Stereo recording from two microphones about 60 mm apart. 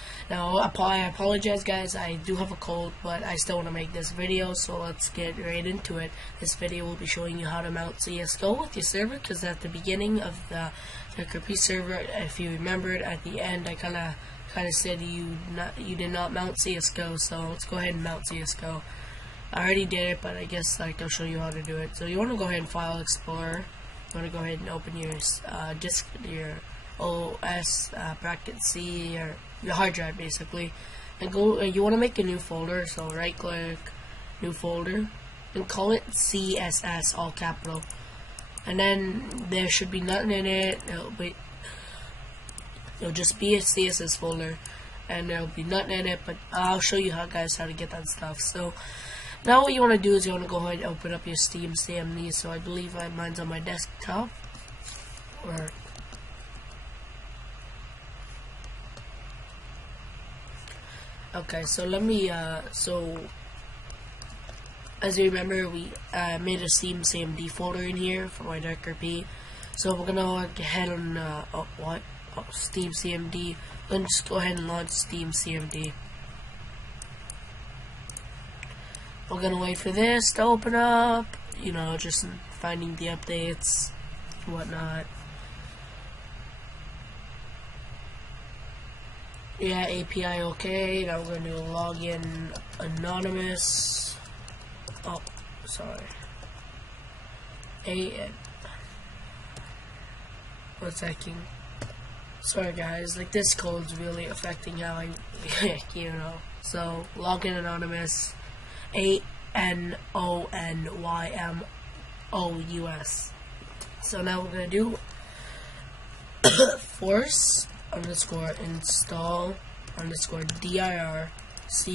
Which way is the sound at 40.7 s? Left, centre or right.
Centre.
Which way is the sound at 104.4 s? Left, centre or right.
Centre.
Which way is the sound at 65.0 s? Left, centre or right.
Centre.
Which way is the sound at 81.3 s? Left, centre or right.
Centre.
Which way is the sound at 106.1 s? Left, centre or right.
Centre.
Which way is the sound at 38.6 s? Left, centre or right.
Centre.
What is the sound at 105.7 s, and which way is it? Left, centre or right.
A woman's voice, left.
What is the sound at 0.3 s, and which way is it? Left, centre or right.
Speech, centre.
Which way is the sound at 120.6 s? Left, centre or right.
Centre.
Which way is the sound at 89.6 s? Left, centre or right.
Centre.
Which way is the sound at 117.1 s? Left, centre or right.
Centre.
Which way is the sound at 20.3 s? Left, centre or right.
Centre.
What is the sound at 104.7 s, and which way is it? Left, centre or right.
Speech, centre.